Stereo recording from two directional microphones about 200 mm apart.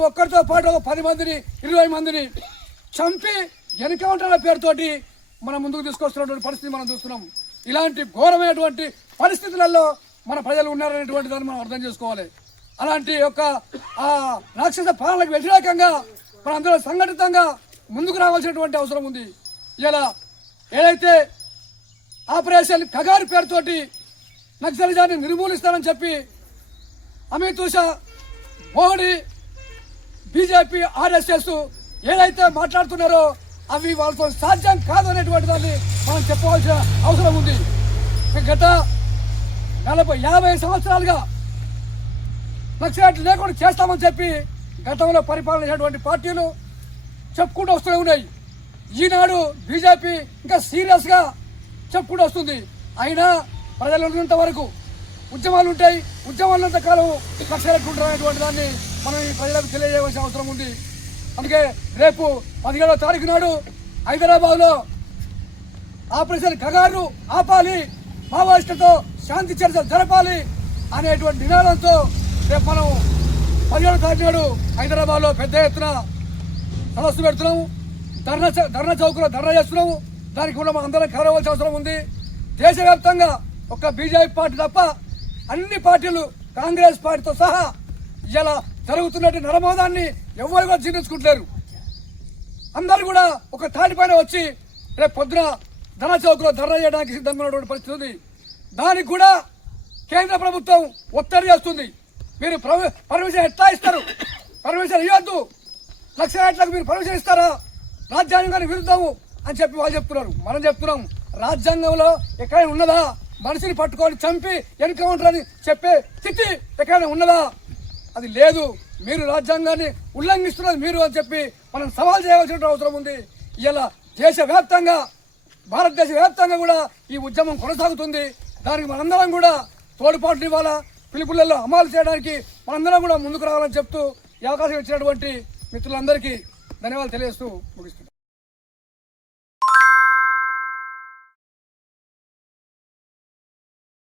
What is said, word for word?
ఒక్కరితో పాటు ఒక పది మందిని ఇరవై మందిని చంపి ఎన్కౌంటర్ల పేరుతోటి మనం ముందుకు తీసుకొస్తున్నటువంటి పరిస్థితి మనం చూస్తున్నాం. ఇలాంటి ఘోరమైనటువంటి పరిస్థితులలో మన ప్రజలు ఉన్నారనేటువంటి దాన్ని మనం అర్థం చేసుకోవాలి. అలాంటి యొక్క ఆ రాక్షస పాలనకు వ్యతిరేకంగా మన అందరూ సంఘటితంగా ముందుకు రావాల్సినటువంటి అవసరం ఉంది. ఇలా ఏదైతే ఆపరేషన్ కగారు పేరుతోటి నక్సలిజాన్ని నిర్మూలిస్తానని చెప్పి అమిత్ షా, మోడీ, బీజేపీ, ఆర్ఎస్ఎస్ ఏదైతే మాట్లాడుతున్నారో అవి వాళ్ళతో సాధ్యం కాదు అనేటువంటి దాన్ని మనం చెప్పవలసిన అవసరం ఉంది. గత నలభై యాభై సంవత్సరాలుగా నక్సలైట్లు లేకుండా చేస్తామని చెప్పి గతంలో పరిపాలన చేసేటువంటి పార్టీలు చెప్పుకుంటూ వస్తూనే ఉన్నాయి. ఈనాడు బీజేపీ ఇంకా సీరియస్గా చెప్పుకుంటూ వస్తుంది. అయినా ప్రజలు ఉన్నంత వరకు ఉద్యమాలు ఉంటాయి, ఉద్యమాలు ఉన్నంత కాలం నక్సలైట్లు ఉంటారు అనేటువంటి దాన్ని మనం ఈ ప్రజలకు తెలియజేయవలసిన అవసరం ఉంది. అందుకే రేపు పదిహేడవ తారీఖు నాడు హైదరాబాద్లో ఆపరేషన్ కగారు ఆపాలి, మావోయిస్టులతో శాంతి చర్చలు జరపాలి అనేటువంటి నినాదంతో రేపు మనం పదిహేడవ తారీఖు నాడు హైదరాబాద్లో పెద్ద ఎత్తున సదస్సు పెడుతున్నాము. ధర్నా ధర్నా చౌక్లో ధర్నా చేస్తున్నాము. దానికి కూడా మనం అందరం కలవలసిన అవసరం ఉంది. దేశవ్యాప్తంగా ఒక బీజేపీ పార్టీ తప్ప అన్ని పార్టీలు కాంగ్రెస్ పార్టీతో సహా ఇలా జరుగుతున్నట్టు నరమోదాన్ని ఎవరు కూడా జీర్ణించుకుంటలేరు. అందరూ కూడా ఒక తాటిపైన వచ్చి రేపు పొద్దున ధర్నా చౌక్లో ధర్నా చేయడానికి సిద్ధంగా ఉన్నటువంటి పరిస్థితి ఉంది. దానికి కూడా కేంద్ర ప్రభుత్వం ఒత్తిడి చేస్తుంది. మీరు పర్మిషన్ ఎట్లా ఇస్తారు? పర్మిషన్ ఇవ్వద్దు, నక్సలైట్లకు మీరు పర్మిషన్ ఇస్తారా? రాజ్యాంగానికి విరుద్ధము అని చెప్పి వాళ్ళు చెప్తున్నారు. మనం చెప్తున్నాం రాజ్యాంగంలో ఎక్కడైనా ఉన్నదా మనిషిని పట్టుకొని చంపి ఎన్కౌంటర్ అని చెప్పే స్థితి ఎక్కడైనా ఉన్నదా? అది లేదు. మీరు రాజ్యాంగాన్ని ఉల్లంఘిస్తున్నది మీరు అని చెప్పి మనం సవాల్ చేయవలసిన అవసరం ఉంది. ఇలా దేశవ్యాప్తంగా భారతదేశ వ్యాప్తంగా కూడా ఈ ఉద్యమం కొనసాగుతుంది. దానికి మనందరం కూడా తోడ్పాటు ఇవ్వాలా, పిలుపులలో అమలు చేయడానికి మనందరం కూడా ముందుకు రావాలని చెప్తూ ఈ అవకాశం ఇచ్చినటువంటి మిత్రులందరికీ ధన్యవాదాలు తెలియజేస్తూ ముగిస్తున్నాను.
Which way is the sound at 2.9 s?
15° left (ahead or behind).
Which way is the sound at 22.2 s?
20° left (ahead or behind).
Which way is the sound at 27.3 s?
20° left (ahead or behind).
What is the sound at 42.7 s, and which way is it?
Speech, 15° left (ahead or behind).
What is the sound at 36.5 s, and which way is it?
Speech, 20° left (ahead or behind).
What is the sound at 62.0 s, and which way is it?
Speech, 15° left (ahead or behind).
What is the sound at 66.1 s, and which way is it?
Speech, 15° left (ahead or behind).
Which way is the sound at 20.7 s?
20° left (ahead or behind).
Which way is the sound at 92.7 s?
15° left (ahead or behind).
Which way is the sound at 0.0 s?
15° left (ahead or behind).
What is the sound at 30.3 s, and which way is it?
A man's voice, 20° left (ahead or behind).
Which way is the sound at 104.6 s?
10° left (ahead or behind).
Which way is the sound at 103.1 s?
10° left (ahead or behind).